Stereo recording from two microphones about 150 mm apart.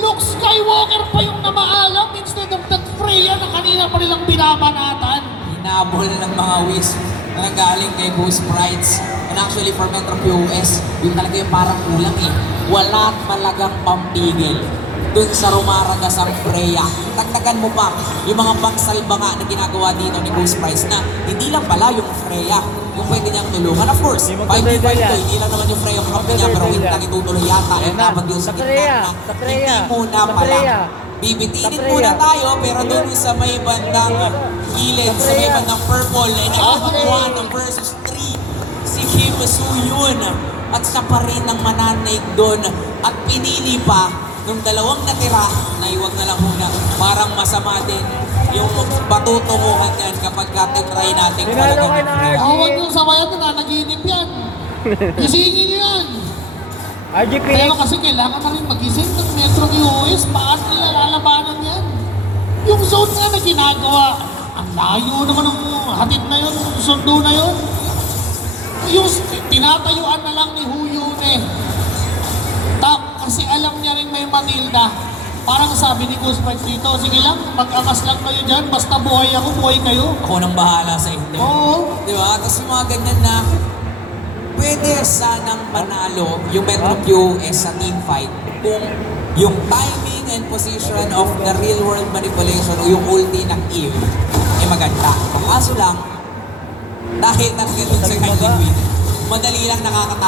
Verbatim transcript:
Luke Skywalker pa yung namaalam instead of that Freya na kanina pa nilang binabanatan. Hinabol ng mga wisp na nanggaling kay Ghost Sprites. And actually for Metro P O S, yung talaga yung parang kulang eh. Wala talagang pampigil dun sa rumaragas ang Freya. Tagtagan mo pa yung mga pangsalba nga na ginagawa dito ni Ghost Sprites na hindi lang pala yung Freya yung pwede niyang tulungan. Of course, five v five to, hindi lang naman yung Freya kakampi niya, pero hindi lang itutuloy yata. At dapat yung sa gitna na hindi muna pala. Bibitinin muna tayo, pero dun sa may bandang gilid, sa may bandang purple, and one versus three, si Kim Soo-yoon. At siya pa rin ang mananaig dun. At pinili pa nung dalawang natira, na iwag na lang muna, parang masama din yung patutunguhan yan kapag katitry natin palagay ng Freya. Huwag yung sabayan na nanaginip yan. Gisingin nyo yan. Pero kasi kailangan na rin magising ng Metro P O S. Paano nila lalabanan yan? Yung zone nga na ginagawa, ang layo naman ng hatid na yun, sundo na yun. Yung tinatayuan na lang ni Huyune. Tap, kasi alam niya rin may Matilda. Parang sabi ni Ghost Sprites dito, sige lang, mag-akas lang kayo dyan, basta buhay ako, buhay kayo. Ako nang bahala sa inyo. Oo. Di ba? Tapos yung mga ganyan na, pwede sanang manalo yung Metro P O S sa team fight kung yung timing and position of the real world manipulation o yung ulti ng Eve ay maganda. Ang kaso lang, dahil nagkatid sa kanyang win, madali lang nakakatawa.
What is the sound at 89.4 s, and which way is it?
Speech, 40° left (ahead or behind).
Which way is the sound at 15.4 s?
40° left (ahead or behind).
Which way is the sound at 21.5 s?
45° left (ahead or behind).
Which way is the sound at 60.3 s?
45° left (ahead or behind).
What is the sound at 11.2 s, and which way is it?
A woman's voice, 30° left (ahead or behind).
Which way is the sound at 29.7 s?
50° left (ahead or behind).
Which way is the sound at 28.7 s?
90° left.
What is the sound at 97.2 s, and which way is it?
Speech, 40° left (ahead or behind).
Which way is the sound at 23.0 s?
45° left (ahead or behind).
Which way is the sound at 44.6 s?
45° left (ahead or behind).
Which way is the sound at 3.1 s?
30° left (ahead or behind).